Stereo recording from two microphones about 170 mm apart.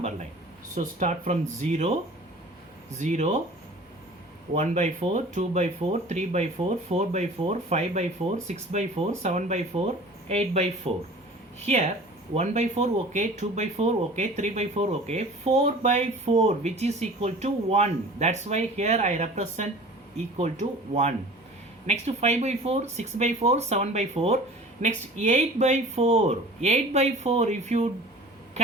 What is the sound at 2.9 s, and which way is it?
Speech, 45° right (ahead or behind).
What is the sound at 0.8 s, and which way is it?
Speech, 45° right (ahead or behind).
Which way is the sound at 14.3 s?
40° right (ahead or behind).